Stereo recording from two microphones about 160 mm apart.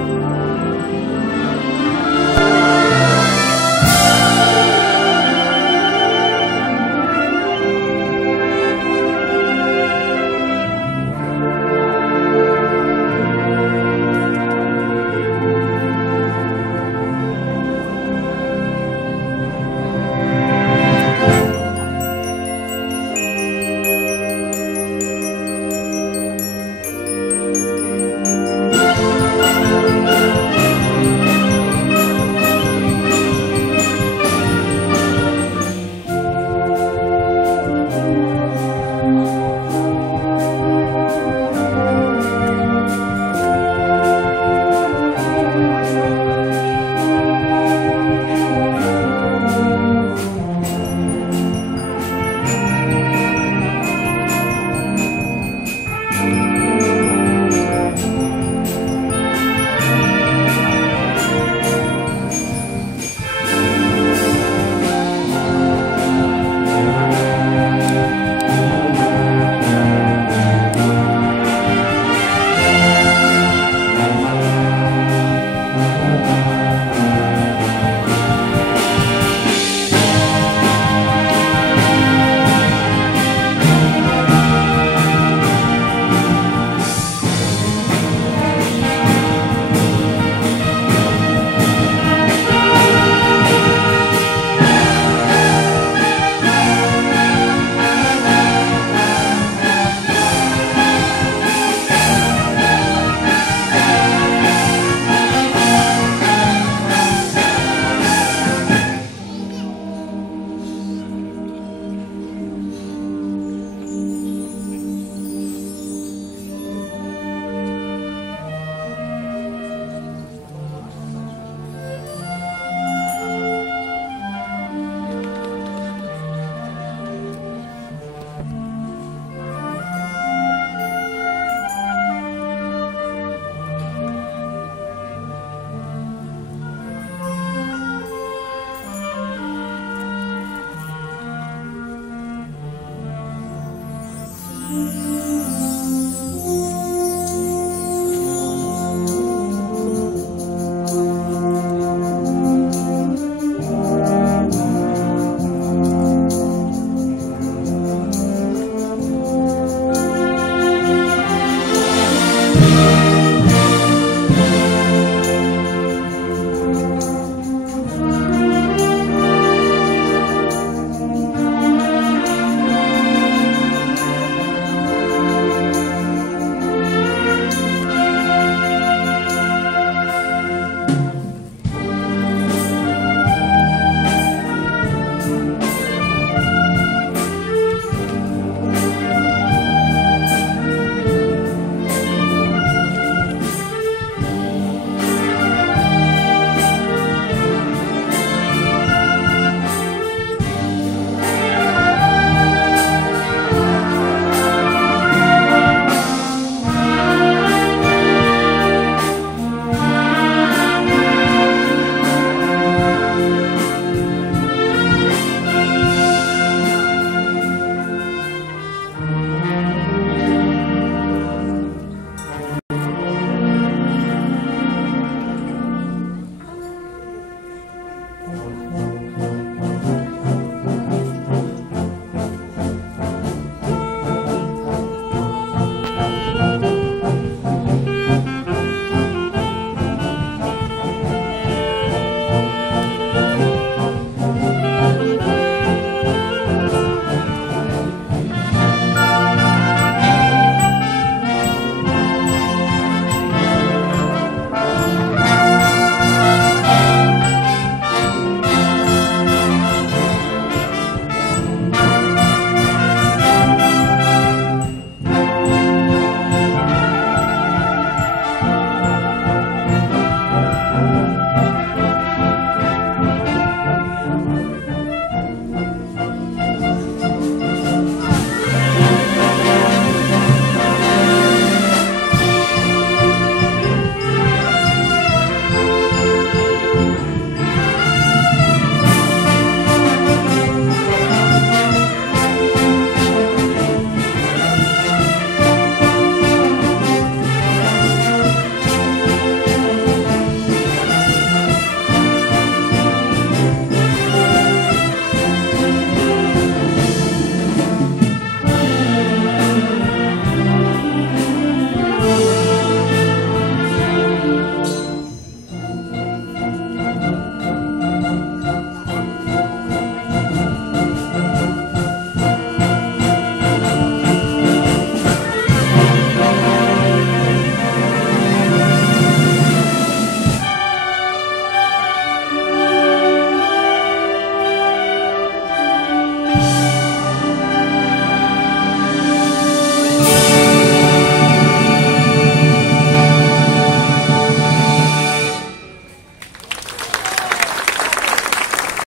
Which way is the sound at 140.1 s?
35° left (ahead or behind).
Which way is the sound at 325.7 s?
30° left (ahead or behind).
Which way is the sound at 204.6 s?
10° left (ahead or behind).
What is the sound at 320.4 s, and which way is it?
Music, 35° left (ahead or behind).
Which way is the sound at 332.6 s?
35° left (ahead or behind).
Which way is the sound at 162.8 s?
45° left (ahead or behind).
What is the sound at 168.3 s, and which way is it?
Music, 45° left (ahead or behind).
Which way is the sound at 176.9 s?
40° left (ahead or behind).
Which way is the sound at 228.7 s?
50° left (ahead or behind).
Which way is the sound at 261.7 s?
35° left (ahead or behind).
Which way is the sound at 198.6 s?
45° left (ahead or behind).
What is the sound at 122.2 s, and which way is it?
Music, 35° left (ahead or behind).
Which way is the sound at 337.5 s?
30° left (ahead or behind).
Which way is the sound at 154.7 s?
40° left (ahead or behind).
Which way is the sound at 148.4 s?
40° left (ahead or behind).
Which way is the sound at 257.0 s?
25° left (ahead or behind).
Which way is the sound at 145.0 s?
40° left (ahead or behind).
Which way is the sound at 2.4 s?
10° left (ahead or behind).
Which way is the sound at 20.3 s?
35° left (ahead or behind).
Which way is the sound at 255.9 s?
10° left (ahead or behind).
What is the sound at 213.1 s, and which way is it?
Music, 45° left (ahead or behind).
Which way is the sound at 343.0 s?
25° left (ahead or behind).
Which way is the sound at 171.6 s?
45° left (ahead or behind).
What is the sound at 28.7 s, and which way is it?
Music, 35° left (ahead or behind).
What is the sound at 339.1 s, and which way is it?
Music, 45° left (ahead or behind).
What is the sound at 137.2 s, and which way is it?
Music, 35° left (ahead or behind).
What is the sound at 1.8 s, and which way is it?
Music, 40° left (ahead or behind).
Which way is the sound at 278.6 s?
30° left (ahead or behind).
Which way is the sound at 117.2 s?
35° left (ahead or behind).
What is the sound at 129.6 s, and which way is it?
Music, 35° left (ahead or behind).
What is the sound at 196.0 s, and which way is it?
Music, 45° left (ahead or behind).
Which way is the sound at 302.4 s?
45° left (ahead or behind).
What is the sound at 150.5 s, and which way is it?
Brass instrument, 45° left (ahead or behind).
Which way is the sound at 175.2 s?
45° left (ahead or behind).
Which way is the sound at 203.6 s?
20° left (ahead or behind).